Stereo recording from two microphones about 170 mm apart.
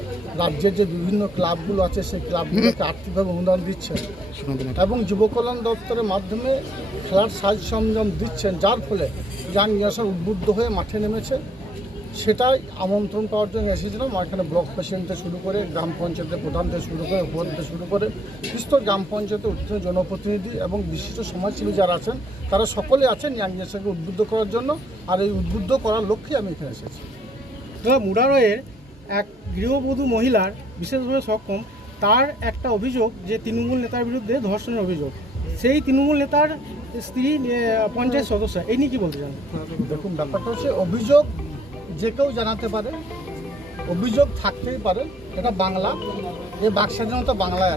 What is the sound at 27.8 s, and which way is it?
Speech, 70° right (ahead or behind).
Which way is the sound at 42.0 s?
35° right (ahead or behind).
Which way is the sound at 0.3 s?
30° right (ahead or behind).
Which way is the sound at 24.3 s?
25° right (ahead or behind).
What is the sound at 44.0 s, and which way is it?
Speech, 30° right (ahead or behind).